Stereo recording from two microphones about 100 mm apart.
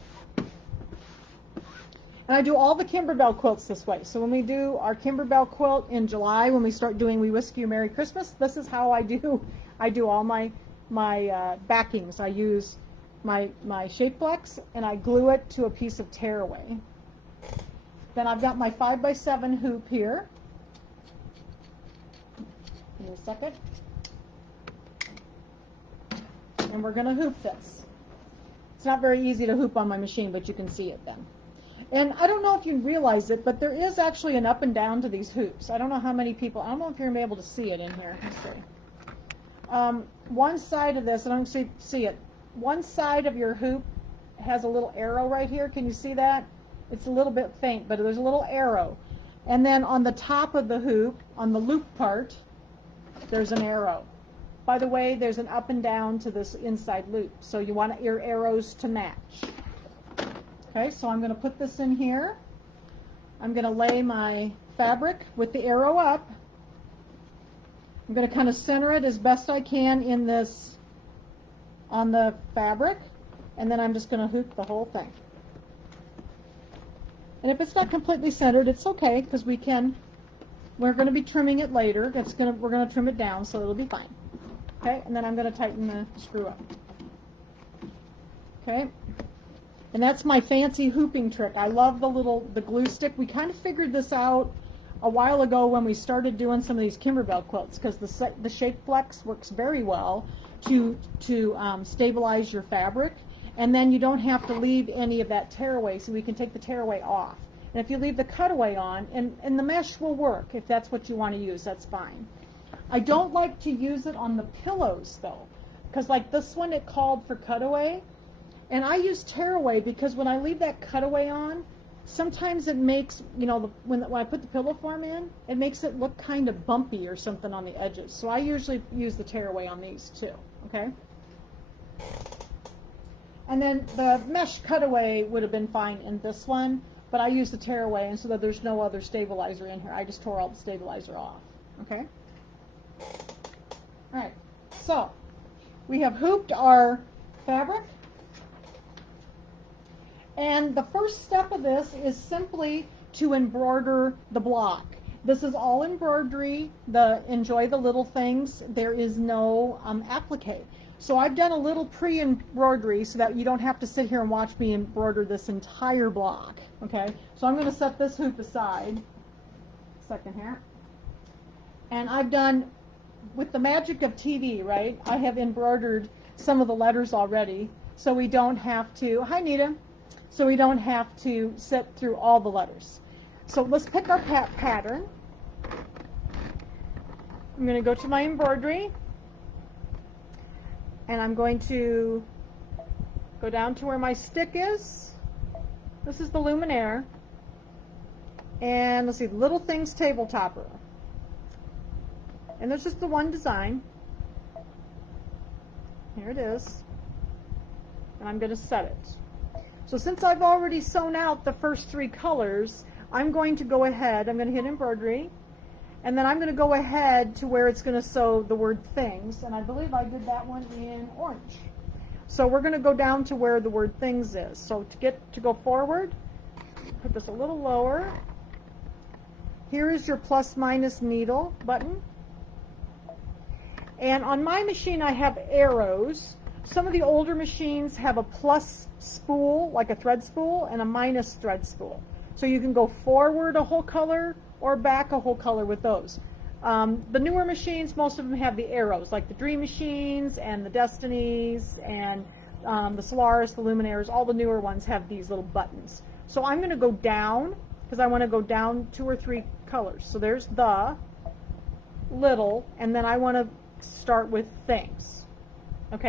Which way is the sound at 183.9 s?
40° right (ahead or behind).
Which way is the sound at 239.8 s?
25° right (ahead or behind).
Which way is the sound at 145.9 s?
50° right (ahead or behind).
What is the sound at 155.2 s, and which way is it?
A woman's voice, 60° right (ahead or behind).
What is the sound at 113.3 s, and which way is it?
A woman's voice, 65° right (ahead or behind).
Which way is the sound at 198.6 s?
25° right (ahead or behind).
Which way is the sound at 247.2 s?
5° right (ahead or behind).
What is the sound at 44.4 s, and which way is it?
A woman's voice, 45° right (ahead or behind).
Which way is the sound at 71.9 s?
55° right (ahead or behind).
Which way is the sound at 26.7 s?
50° right (ahead or behind).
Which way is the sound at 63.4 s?
50° right (ahead or behind).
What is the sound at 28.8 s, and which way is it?
A woman's voice, 45° right (ahead or behind).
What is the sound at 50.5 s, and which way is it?
A woman's voice, 35° right (ahead or behind).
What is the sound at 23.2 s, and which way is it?
A woman's voice, 50° right (ahead or behind).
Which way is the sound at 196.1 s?
15° right (ahead or behind).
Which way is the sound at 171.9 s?
55° right (ahead or behind).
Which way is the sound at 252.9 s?
25° right (ahead or behind).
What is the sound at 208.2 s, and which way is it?
A woman's voice, 15° right (ahead or behind).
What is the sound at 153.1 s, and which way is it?
A woman's voice, 45° right (ahead or behind).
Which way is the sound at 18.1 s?
55° right (ahead or behind).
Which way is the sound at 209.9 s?
30° right (ahead or behind).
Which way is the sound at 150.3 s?
50° right (ahead or behind).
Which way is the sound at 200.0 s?
30° right (ahead or behind).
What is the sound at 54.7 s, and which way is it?
A woman's voice, 35° right (ahead or behind).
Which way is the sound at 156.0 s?
45° right (ahead or behind).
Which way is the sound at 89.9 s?
55° right (ahead or behind).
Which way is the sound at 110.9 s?
40° right (ahead or behind).